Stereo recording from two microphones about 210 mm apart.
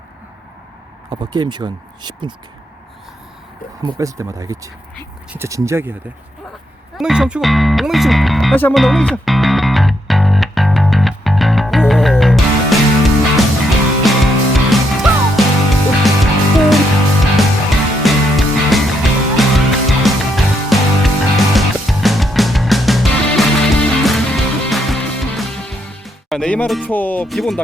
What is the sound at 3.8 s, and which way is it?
Speech, 15° right (ahead or behind).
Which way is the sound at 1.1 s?
20° right (ahead or behind).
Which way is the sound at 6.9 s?
5° right (ahead or behind).